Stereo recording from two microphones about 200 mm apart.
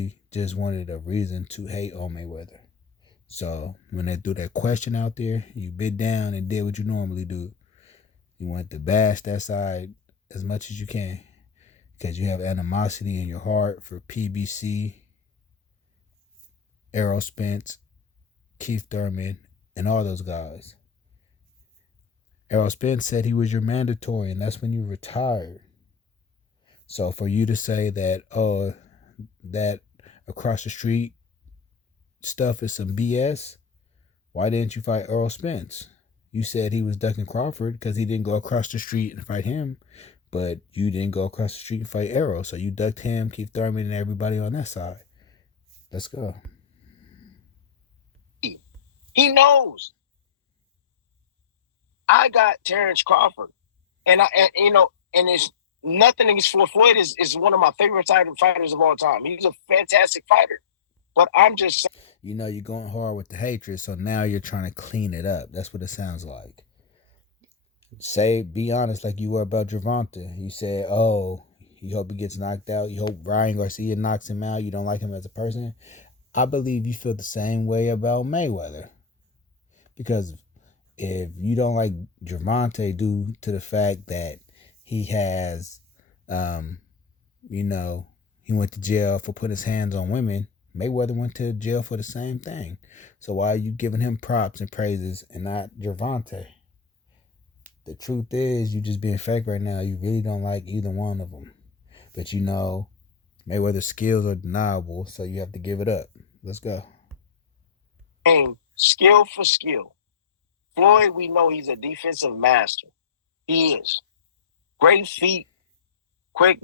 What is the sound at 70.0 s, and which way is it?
Speech, 30° left (ahead or behind).